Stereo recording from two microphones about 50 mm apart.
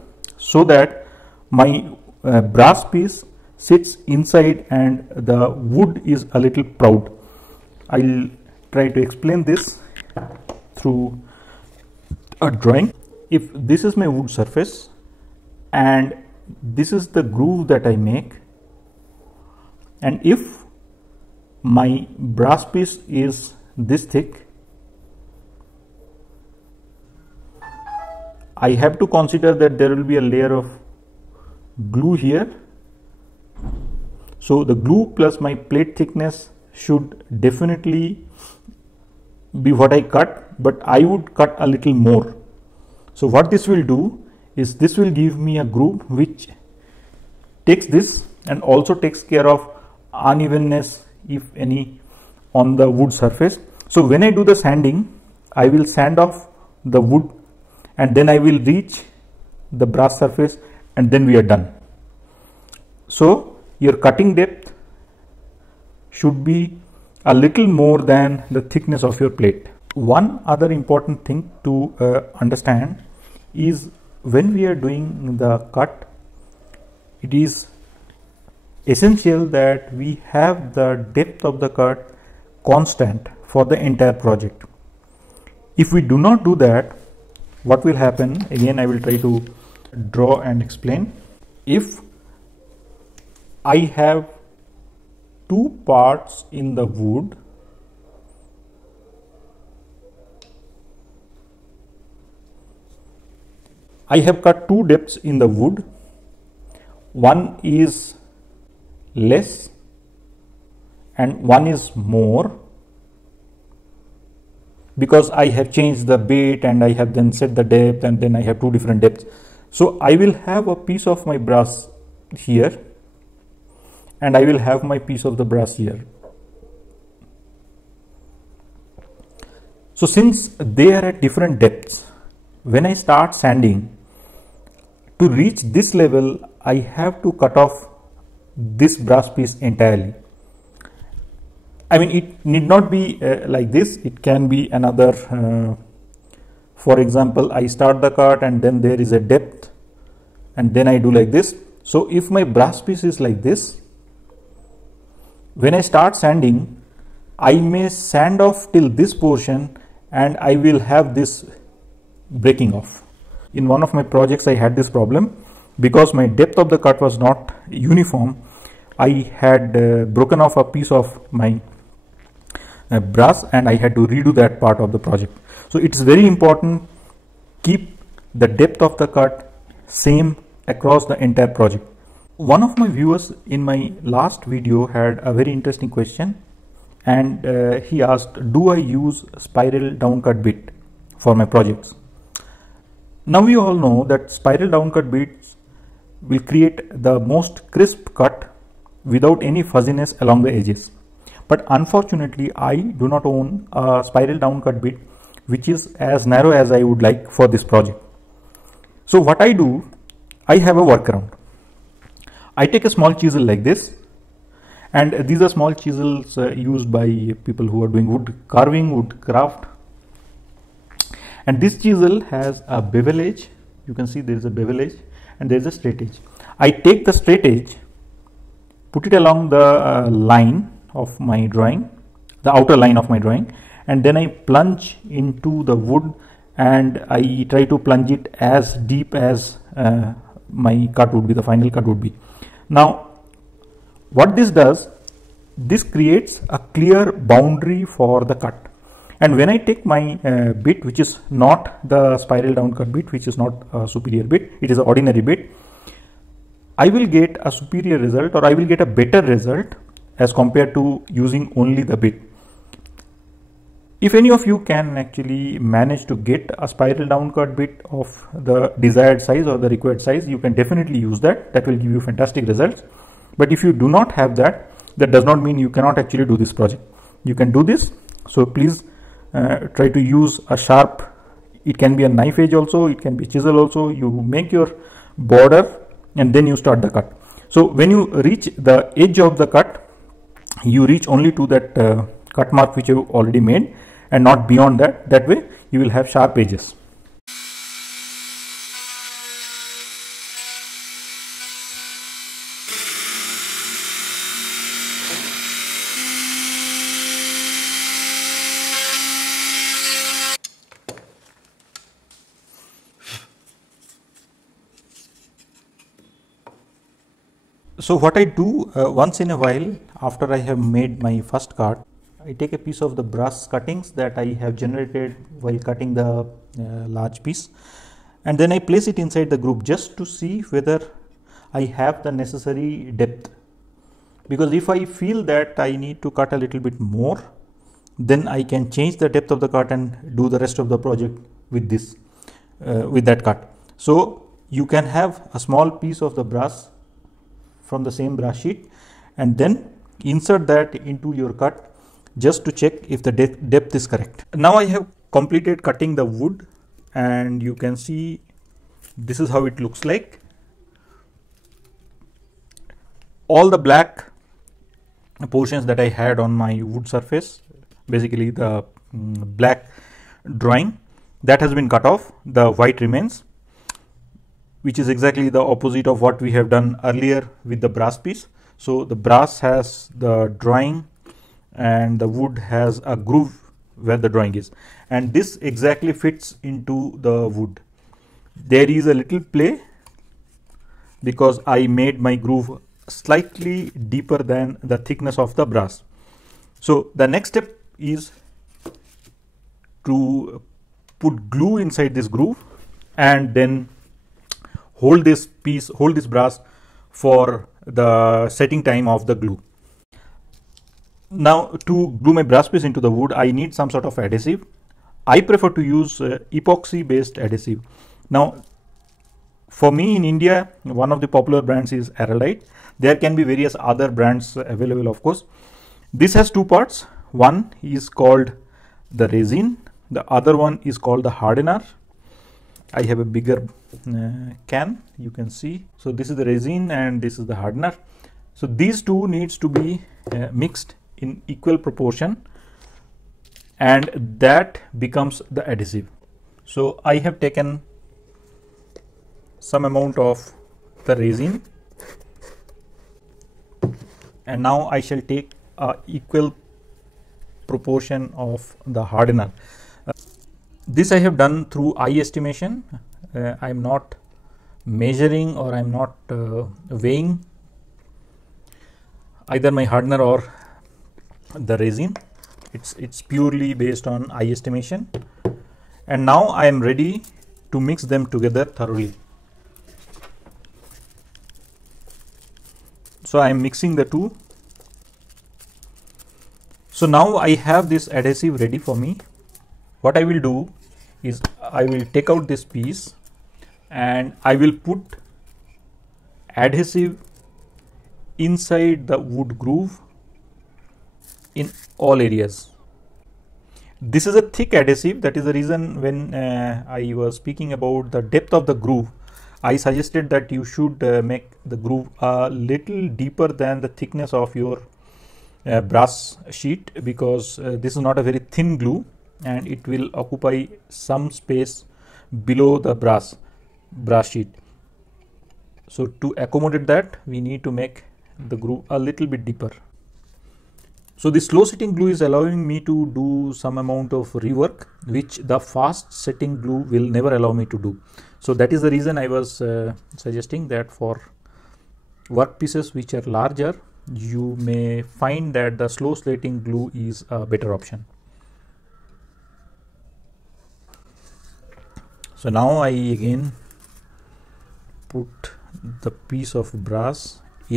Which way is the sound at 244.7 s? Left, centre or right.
Left.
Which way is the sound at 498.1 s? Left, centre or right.
Centre.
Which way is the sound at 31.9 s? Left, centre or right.
Left.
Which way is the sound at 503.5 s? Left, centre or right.
Centre.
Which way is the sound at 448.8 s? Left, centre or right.
Centre.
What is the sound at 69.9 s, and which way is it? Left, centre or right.
A man's voice, left.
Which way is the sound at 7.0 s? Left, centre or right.
Left.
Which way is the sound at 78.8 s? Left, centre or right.
Left.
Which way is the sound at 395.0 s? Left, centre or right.
Centre.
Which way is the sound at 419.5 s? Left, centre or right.
Left.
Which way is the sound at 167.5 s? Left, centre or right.
Left.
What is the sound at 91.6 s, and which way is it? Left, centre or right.
Speech, left.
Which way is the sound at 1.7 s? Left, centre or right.
Left.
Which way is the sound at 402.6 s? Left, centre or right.
Left.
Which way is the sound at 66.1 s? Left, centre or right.
Left.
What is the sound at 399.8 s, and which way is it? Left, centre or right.
Speech, centre.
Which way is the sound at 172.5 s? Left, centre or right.
Left.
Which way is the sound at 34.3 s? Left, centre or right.
Left.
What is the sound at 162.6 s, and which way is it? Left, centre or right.
Speech, left.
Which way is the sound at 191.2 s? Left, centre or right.
Left.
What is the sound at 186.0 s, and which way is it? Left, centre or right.
A man's voice, left.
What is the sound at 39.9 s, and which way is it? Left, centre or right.
A man's voice, left.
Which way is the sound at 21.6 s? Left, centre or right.
Left.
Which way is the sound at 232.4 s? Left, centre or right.
Left.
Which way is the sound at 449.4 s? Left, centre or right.
Centre.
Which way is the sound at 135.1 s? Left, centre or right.
Left.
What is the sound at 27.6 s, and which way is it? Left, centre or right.
Ice cream truck, centre.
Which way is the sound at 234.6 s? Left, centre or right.
Left.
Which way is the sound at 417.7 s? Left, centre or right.
Centre.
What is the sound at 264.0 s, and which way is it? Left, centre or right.
A man's voice, left.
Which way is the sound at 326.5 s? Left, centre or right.
Centre.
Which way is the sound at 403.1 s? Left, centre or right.
Left.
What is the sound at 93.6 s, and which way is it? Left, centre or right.
A man's voice, left.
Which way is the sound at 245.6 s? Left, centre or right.
Left.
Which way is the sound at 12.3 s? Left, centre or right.
Left.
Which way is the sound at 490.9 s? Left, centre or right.
Centre.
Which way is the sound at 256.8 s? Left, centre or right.
Left.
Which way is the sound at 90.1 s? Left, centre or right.
Centre.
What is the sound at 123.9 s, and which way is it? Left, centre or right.
Speech, left.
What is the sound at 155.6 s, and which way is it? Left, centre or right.
Speech, left.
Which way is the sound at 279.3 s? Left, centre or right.
Left.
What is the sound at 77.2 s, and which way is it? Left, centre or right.
A man's voice, left.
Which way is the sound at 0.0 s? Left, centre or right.
Left.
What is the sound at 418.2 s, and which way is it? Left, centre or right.
Speech, centre.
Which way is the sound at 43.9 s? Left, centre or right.
Left.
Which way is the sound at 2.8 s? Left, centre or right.
Left.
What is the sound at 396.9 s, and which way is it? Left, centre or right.
Speech, centre.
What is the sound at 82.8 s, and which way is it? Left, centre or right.
A man's voice, left.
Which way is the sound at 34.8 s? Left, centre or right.
Left.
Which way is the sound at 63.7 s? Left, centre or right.
Left.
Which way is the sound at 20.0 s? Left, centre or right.
Left.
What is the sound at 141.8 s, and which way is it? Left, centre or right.
A man's voice, left.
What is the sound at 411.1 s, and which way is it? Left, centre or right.
Speech, centre.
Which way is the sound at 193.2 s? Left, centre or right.
Left.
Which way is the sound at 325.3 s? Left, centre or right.
Centre.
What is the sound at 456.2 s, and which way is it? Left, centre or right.
Speech, centre.